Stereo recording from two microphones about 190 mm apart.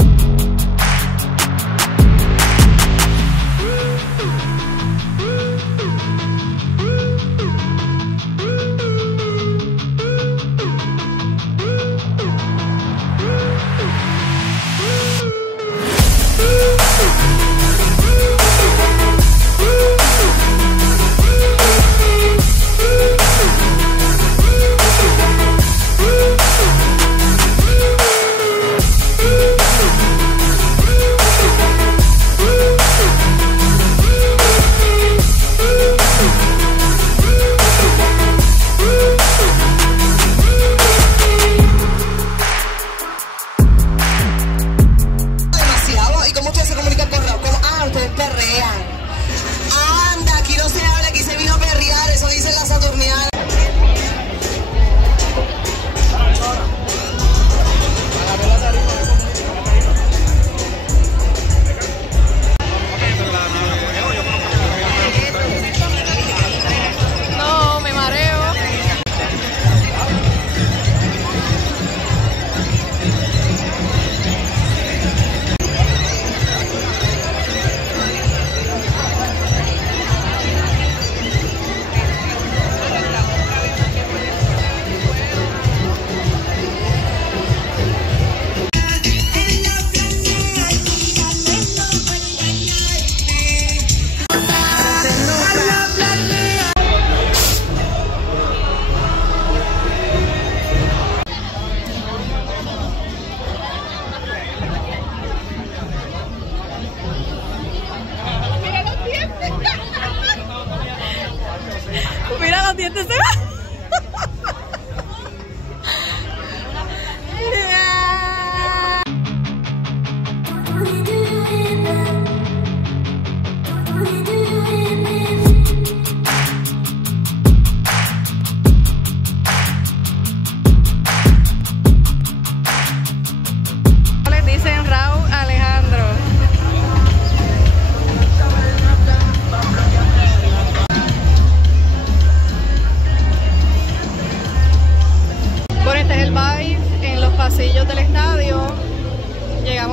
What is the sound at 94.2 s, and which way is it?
Music, 25° right (ahead or behind).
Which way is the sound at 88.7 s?
55° right (ahead or behind).